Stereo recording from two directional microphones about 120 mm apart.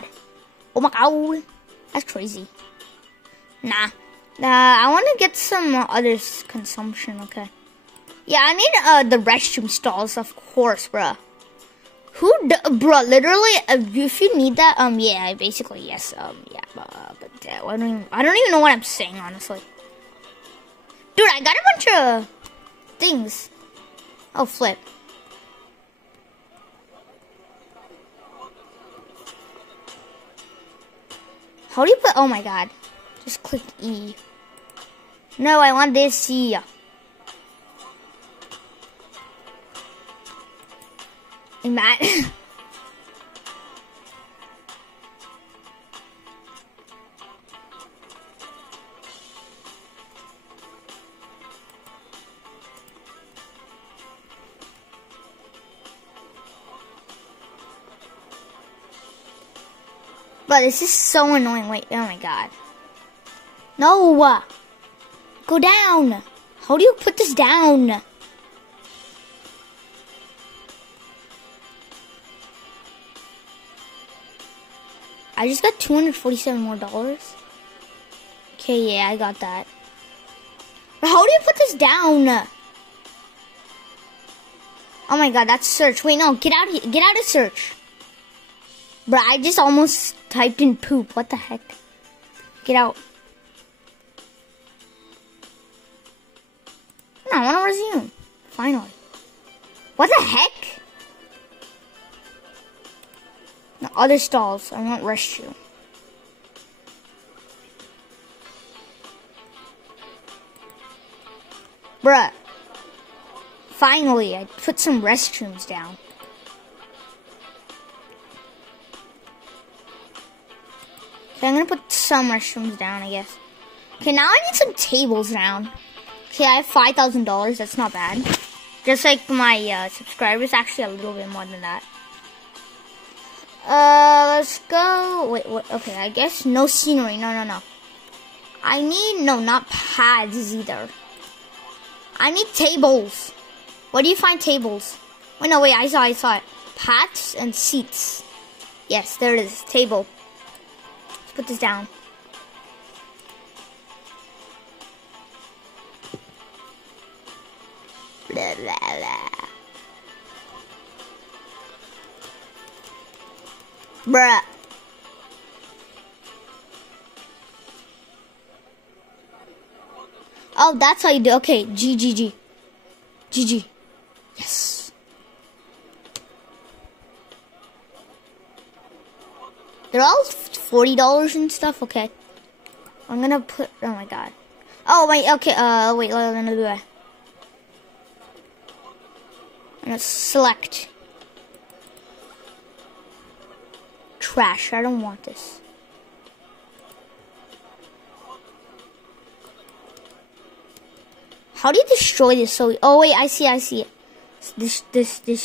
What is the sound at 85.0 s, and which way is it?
A woman's voice, 25° left (ahead or behind).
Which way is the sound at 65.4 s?
45° left (ahead or behind).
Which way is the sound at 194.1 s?
30° left (ahead or behind).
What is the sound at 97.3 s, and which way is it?
Music, 15° left (ahead or behind).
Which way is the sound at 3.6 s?
10° left (ahead or behind).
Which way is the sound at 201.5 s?
35° left (ahead or behind).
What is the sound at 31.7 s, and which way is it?
A woman's voice, 25° left (ahead or behind).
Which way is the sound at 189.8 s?
45° left (ahead or behind).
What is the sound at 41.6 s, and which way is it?
A woman's voice, 15° left (ahead or behind).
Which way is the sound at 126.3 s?
30° left (ahead or behind).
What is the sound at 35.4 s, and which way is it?
A woman's voice, 20° left (ahead or behind).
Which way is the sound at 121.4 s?
20° left (ahead or behind).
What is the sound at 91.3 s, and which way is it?
Music, 25° left (ahead or behind).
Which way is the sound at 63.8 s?
30° left (ahead or behind).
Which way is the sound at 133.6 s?
25° left (ahead or behind).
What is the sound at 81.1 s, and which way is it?
A woman's voice, 45° left (ahead or behind).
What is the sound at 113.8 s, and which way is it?
Speech, 20° left (ahead or behind).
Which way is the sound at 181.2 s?
50° left (ahead or behind).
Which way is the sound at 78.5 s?
40° left (ahead or behind).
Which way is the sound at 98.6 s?
20° left (ahead or behind).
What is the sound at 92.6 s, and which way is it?
Speech, 30° left (ahead or behind).